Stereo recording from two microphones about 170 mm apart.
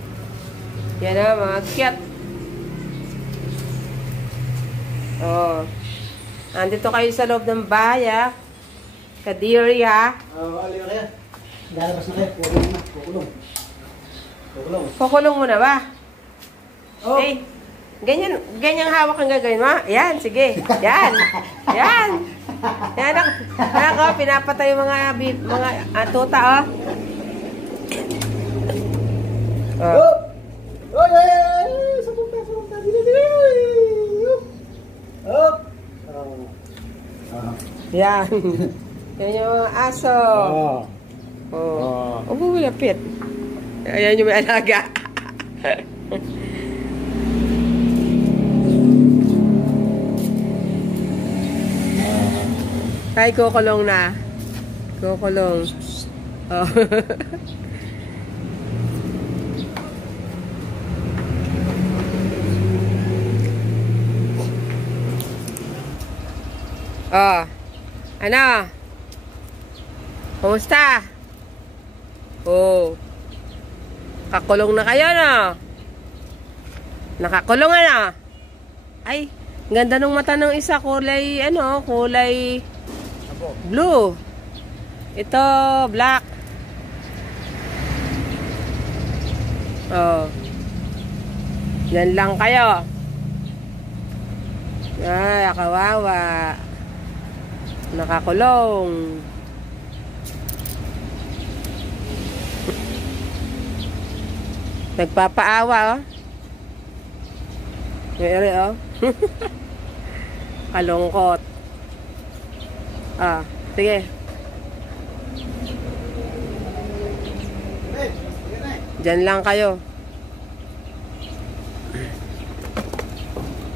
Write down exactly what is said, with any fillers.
Yan na, mga cute. Oh. Nandito kayo sa loob ng bahay, ha? Kadiri, ha? Oo, aliyo kaya. Lalabas na kayo. Kukulong na. Kukulong. Kukulong. Kukulong mo na ba? Oh. Eh, ganyan, ganyan hawak ang gagawin mo. Yan, sige. Yan. Yan. Yan ako. Yan ako, pinapatay yung mga, mga uh, tuta, oh. Oh. Oh. Oh, yeah. Sabog na, sabog na. Dili, dili. Oh. Oh. Oh. Yan. Yan yung mga aso. Oh. Oh. Oh. Oh, lapit. Ayan yung may alaga. Ay, kukulong na. Kukulong. Oh. Oh. Ano? Kumusta? Oh. Nakakulong na kayo, no? Nakakulong, ano? Ay, ganda ng mata ng isa. Kulay, ano, kulay blue. Ito, black. Oh. Yan lang kayo. Ay, kawawa. Nakakulong. Nagpapaawa, oh. Mayroon, oh. Kalungkot. Ah, sige. Diyan lang kayo.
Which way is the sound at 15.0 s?
10° right (ahead or behind).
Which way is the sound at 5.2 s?
5° right (ahead or behind).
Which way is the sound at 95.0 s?
15° right (ahead or behind).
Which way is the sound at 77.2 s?
5° right (ahead or behind).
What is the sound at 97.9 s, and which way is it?
Speech, 15° right (ahead or behind).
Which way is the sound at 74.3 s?
Centre (ahead or behind).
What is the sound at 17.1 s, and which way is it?
A woman's voice, 5° right (ahead or behind).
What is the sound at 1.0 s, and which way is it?
A woman's voice, centre (ahead or behind).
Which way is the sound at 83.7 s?
5° right (ahead or behind).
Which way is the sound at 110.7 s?
15° right (ahead or behind).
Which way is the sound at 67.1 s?
Centre (ahead or behind).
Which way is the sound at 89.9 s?
Centre (ahead or behind).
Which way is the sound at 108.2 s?
15° right (ahead or behind).